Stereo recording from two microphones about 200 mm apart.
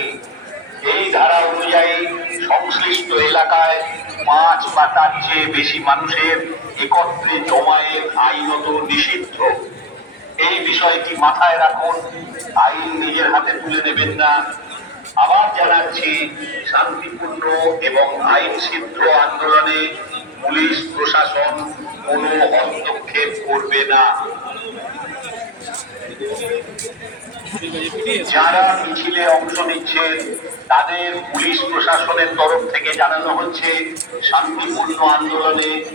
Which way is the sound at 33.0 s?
10° left (ahead or behind).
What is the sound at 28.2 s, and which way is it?
A man's voice, 20° right (ahead or behind).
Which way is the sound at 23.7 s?
40° right (ahead or behind).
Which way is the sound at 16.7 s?
55° right (ahead or behind).